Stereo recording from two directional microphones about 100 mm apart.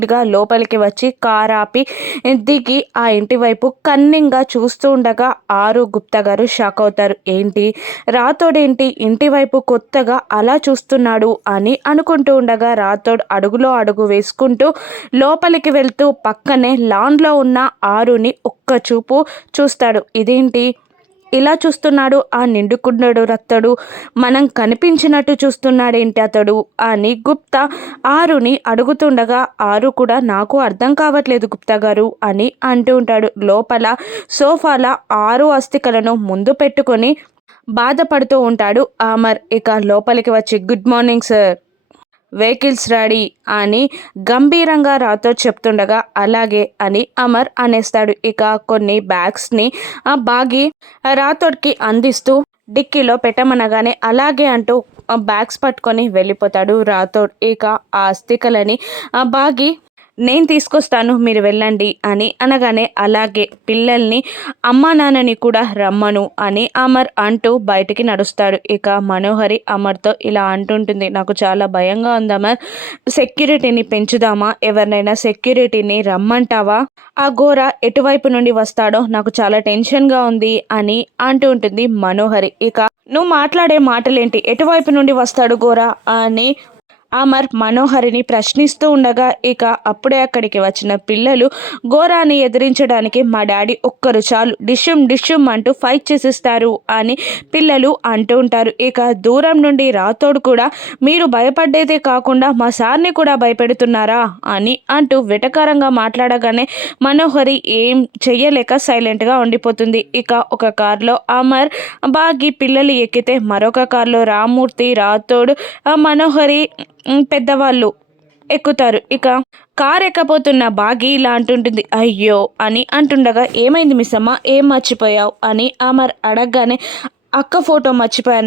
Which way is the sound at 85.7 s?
40° right (ahead or behind).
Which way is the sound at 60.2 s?
25° right (ahead or behind).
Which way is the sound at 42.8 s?
30° right (ahead or behind).